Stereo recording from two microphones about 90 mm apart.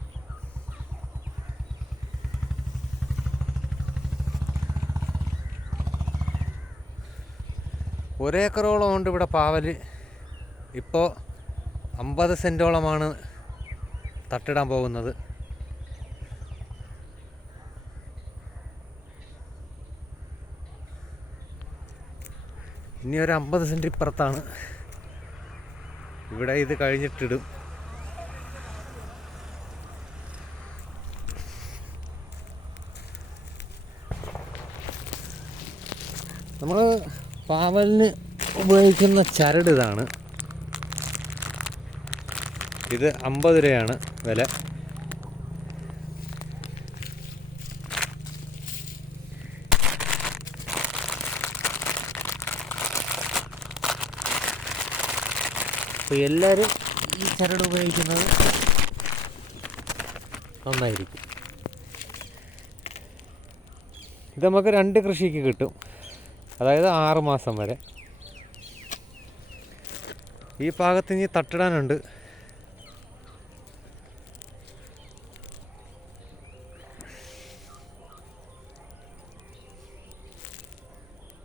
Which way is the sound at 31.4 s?
Centre (ahead or behind).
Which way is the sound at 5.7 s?
40° right (ahead or behind).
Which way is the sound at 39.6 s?
20° right (ahead or behind).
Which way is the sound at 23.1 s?
15° left (ahead or behind).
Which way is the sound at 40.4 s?
25° right (ahead or behind).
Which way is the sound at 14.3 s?
10° left (ahead or behind).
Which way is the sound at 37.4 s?
70° right (ahead or behind).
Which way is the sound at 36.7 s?
60° right (ahead or behind).